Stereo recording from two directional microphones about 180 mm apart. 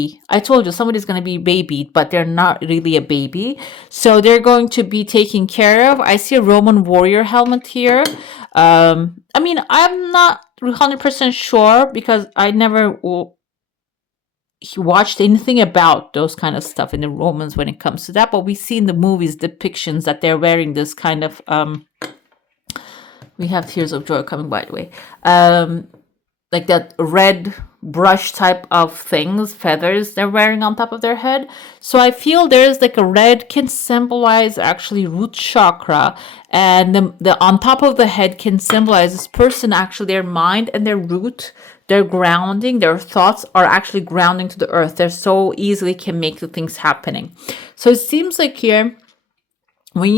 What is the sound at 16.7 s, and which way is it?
Speech, 35° left (ahead or behind).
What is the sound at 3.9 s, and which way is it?
Speech, 40° left (ahead or behind).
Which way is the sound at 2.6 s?
35° left (ahead or behind).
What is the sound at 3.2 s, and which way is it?
Speech, 15° left (ahead or behind).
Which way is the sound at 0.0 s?
20° left (ahead or behind).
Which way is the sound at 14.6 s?
30° left (ahead or behind).